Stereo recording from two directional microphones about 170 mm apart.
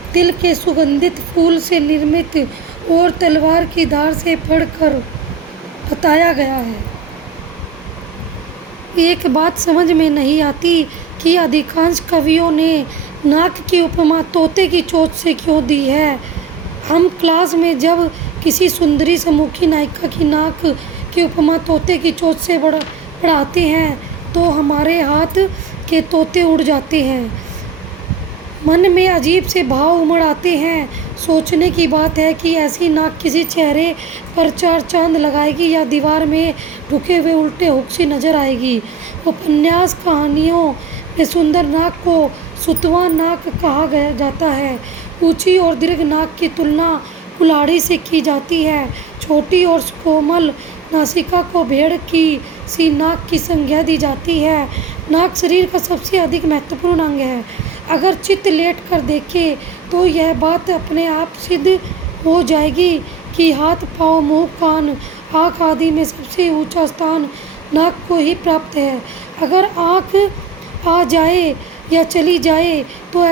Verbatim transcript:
तिल के सुगंधित फूल से निर्मित और तलवार की धार से पढ़कर बताया गया है। एक बात समझ में नहीं आती कि अधिकांश कवियों ने नाक की उपमा तोते की चोंच से क्यों दी है। हम क्लास में जब किसी सुंदरी सम्मुखी नायिका की नाक की उपमा तोते की चोंच से पढ़ाते हैं तो हमारे हाथ के तोते उड़ जाते हैं। मन में अजीब से भाव उमड़ आते हैं। सोचने की बात है कि ऐसी नाक किसी चेहरे पर चार चांद लगाएगी या दीवार में ढुके हुए उल्टे हुक सी नजर आएगी। उपन्यास कहानियों में सुंदर नाक को सुतवा नाक कहा गया जाता है। ऊंची और दीर्घ नाक की तुलना कुल्हाड़ी से की जाती है। छोटी और कोमल नासिका को भेड़ की सी नाक की संज्ञा दी जाती है। नाक शरीर का सबसे अधिक महत्वपूर्ण अंग है। अगर चित्त लेट कर देखे तो यह बात अपने आप सिद्ध हो जाएगी कि हाथ, पाँव, मुंह, कान, आँख आदि में सबसे ऊंचा स्थान नाक को ही प्राप्त है। अगर आँख आ जाए या चली जाए तो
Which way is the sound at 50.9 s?
40° right (ahead or behind).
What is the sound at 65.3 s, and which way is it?
A woman's voice, 40° right (ahead or behind).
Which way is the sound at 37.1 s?
40° right (ahead or behind).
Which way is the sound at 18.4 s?
40° right (ahead or behind).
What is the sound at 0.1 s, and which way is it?
A woman's voice, 65° right (ahead or behind).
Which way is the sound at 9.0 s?
50° right (ahead or behind).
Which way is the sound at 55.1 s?
40° right (ahead or behind).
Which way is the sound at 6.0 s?
60° right (ahead or behind).